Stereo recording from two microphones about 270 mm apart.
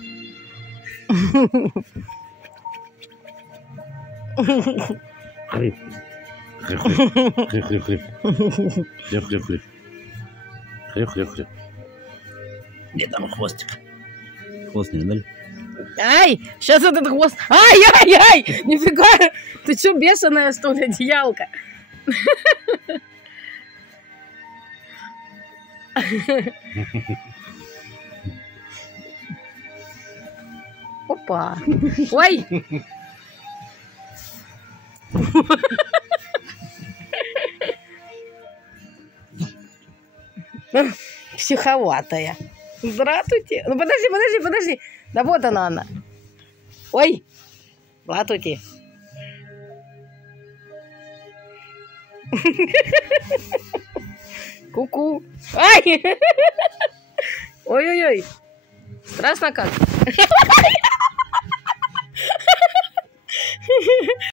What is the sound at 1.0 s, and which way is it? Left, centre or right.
Speech, centre.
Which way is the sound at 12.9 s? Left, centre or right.
Right.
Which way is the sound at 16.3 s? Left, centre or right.
Right.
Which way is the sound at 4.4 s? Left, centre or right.
Centre.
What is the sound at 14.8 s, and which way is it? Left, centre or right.
Speech, right.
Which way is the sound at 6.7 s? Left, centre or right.
Centre.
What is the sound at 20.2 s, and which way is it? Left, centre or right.
Speech, centre.